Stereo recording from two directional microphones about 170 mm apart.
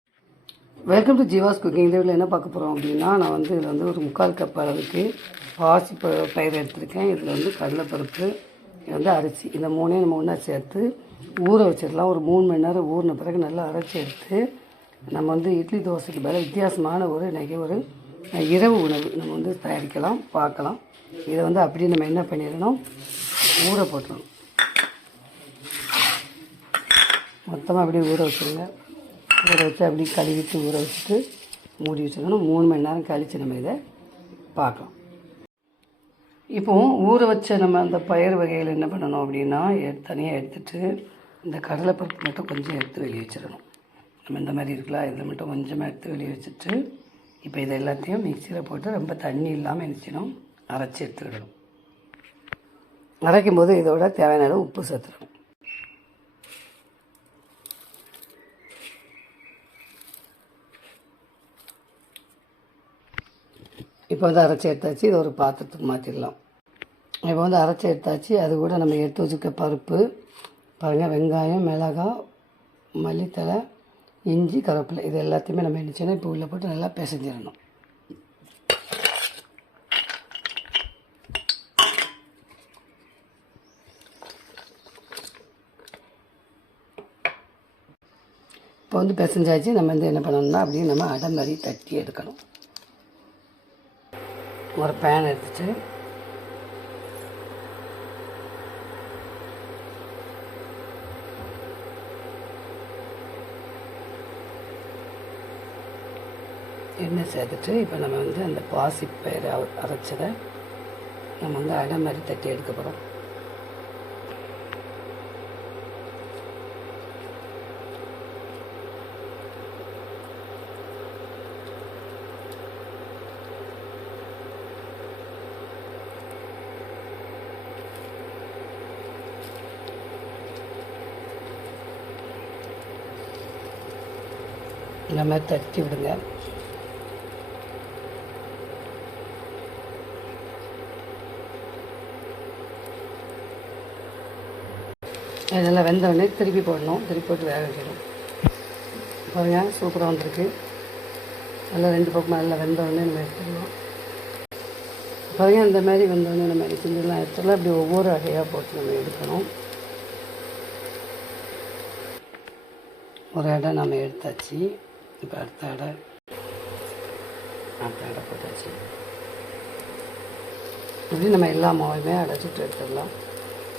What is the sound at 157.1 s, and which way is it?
Speech, 10° right (ahead or behind).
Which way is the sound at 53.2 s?
15° right (ahead or behind).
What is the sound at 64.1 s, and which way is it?
Speech, 10° right (ahead or behind).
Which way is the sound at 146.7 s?
25° right (ahead or behind).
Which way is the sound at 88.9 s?
5° right (ahead or behind).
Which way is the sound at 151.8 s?
15° right (ahead or behind).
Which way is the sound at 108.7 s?
20° right (ahead or behind).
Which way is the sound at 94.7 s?
5° right (ahead or behind).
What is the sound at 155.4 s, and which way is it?
Speech, 10° right (ahead or behind).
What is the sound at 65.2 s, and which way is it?
Speech, 15° right (ahead or behind).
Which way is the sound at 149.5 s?
15° right (ahead or behind).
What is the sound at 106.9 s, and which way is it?
Speech, 15° right (ahead or behind).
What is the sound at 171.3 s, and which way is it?
Speech, 10° right (ahead or behind).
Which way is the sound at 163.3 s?
5° right (ahead or behind).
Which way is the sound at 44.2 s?
10° right (ahead or behind).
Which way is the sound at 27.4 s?
15° right (ahead or behind).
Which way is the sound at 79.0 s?
15° right (ahead or behind).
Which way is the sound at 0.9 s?
10° right (ahead or behind).